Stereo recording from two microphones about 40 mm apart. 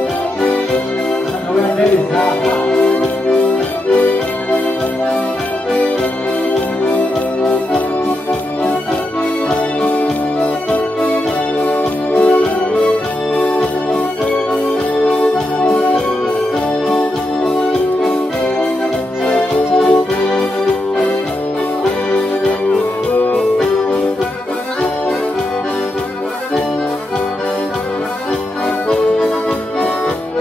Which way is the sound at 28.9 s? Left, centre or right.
Centre.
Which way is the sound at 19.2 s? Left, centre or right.
Centre.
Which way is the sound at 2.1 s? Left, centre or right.
Left.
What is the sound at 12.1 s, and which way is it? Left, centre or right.
Organ, left.